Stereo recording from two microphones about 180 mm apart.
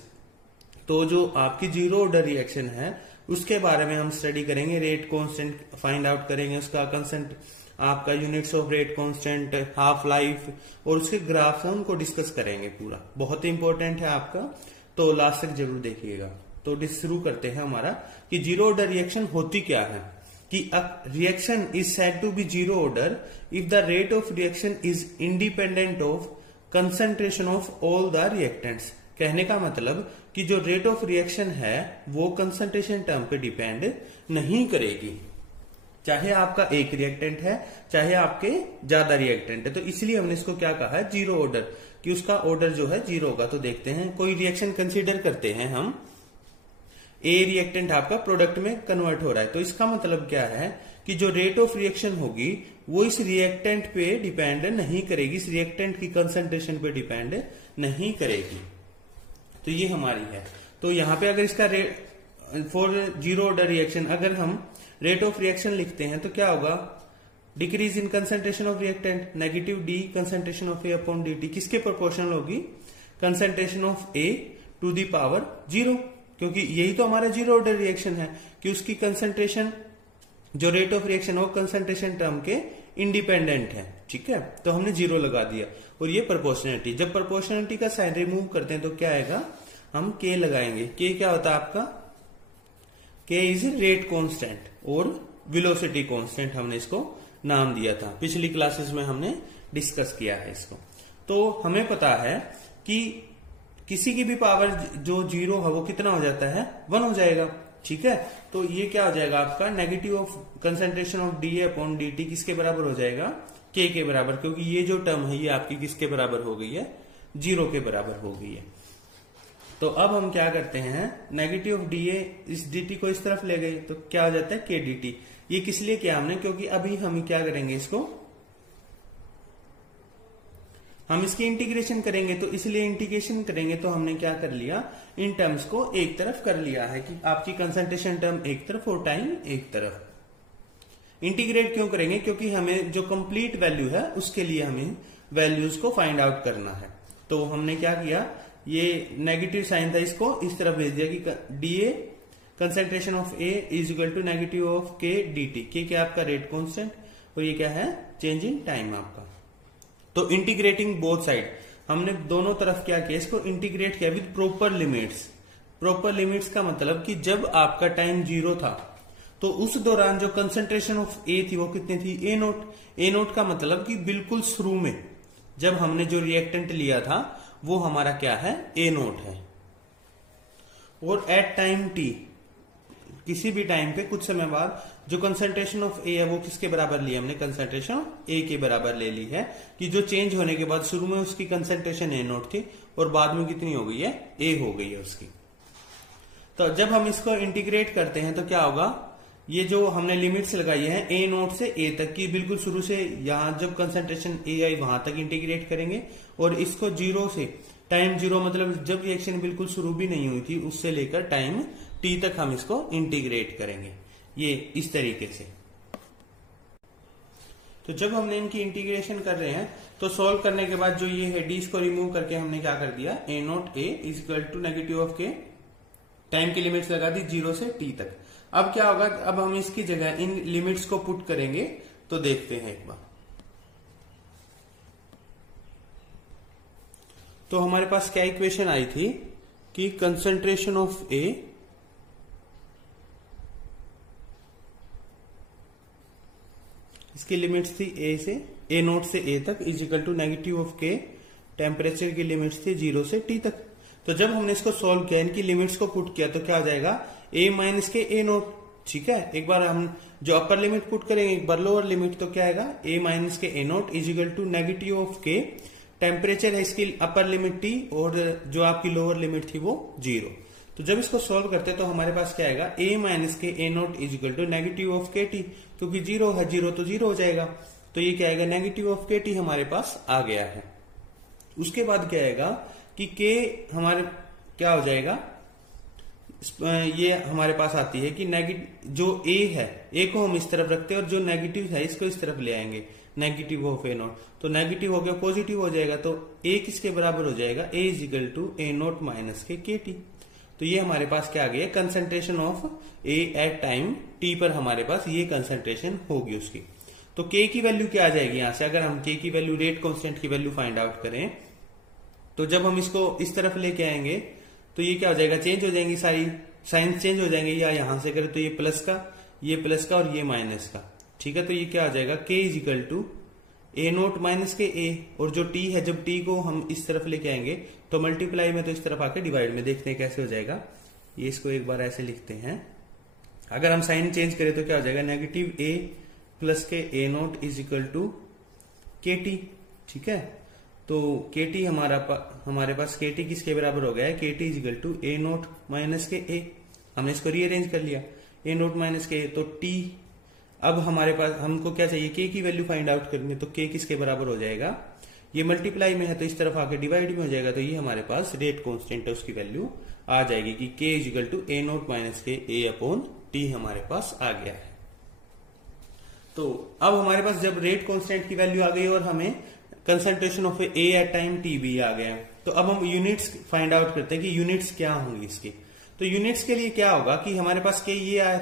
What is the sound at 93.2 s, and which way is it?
A man's voice, 45° right (ahead or behind).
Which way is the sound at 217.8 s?
40° right (ahead or behind).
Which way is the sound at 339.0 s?
50° right (ahead or behind).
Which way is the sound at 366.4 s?
40° right (ahead or behind).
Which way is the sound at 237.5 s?
45° right (ahead or behind).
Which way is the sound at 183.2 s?
40° right (ahead or behind).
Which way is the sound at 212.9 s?
35° right (ahead or behind).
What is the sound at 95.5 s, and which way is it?
A man's voice, 45° right (ahead or behind).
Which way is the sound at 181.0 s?
40° right (ahead or behind).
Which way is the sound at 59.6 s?
40° right (ahead or behind).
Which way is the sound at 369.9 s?
45° right (ahead or behind).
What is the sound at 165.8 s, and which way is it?
Speech, 45° right (ahead or behind).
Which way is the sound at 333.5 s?
55° right (ahead or behind).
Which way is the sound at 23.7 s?
50° right (ahead or behind).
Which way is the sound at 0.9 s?
50° right (ahead or behind).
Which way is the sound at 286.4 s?
45° right (ahead or behind).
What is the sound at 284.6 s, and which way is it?
A man's voice, 45° right (ahead or behind).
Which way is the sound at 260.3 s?
45° right (ahead or behind).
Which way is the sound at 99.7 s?
45° right (ahead or behind).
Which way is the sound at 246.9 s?
45° right (ahead or behind).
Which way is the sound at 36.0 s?
50° right (ahead or behind).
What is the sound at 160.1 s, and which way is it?
A man's voice, 35° right (ahead or behind).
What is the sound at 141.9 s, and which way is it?
A man's voice, 45° right (ahead or behind).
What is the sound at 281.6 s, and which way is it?
Speech, 50° right (ahead or behind).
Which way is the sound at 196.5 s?
40° right (ahead or behind).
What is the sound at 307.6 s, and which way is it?
A man's voice, 45° right (ahead or behind).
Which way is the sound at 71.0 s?
50° right (ahead or behind).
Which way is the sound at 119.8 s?
45° right (ahead or behind).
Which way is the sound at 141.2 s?
45° right (ahead or behind).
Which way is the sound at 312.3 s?
45° right (ahead or behind).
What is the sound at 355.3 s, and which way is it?
A man's voice, 50° right (ahead or behind).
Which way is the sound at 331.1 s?
55° right (ahead or behind).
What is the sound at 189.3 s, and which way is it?
A man's voice, 40° right (ahead or behind).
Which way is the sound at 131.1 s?
45° right (ahead or behind).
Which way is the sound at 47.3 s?
45° right (ahead or behind).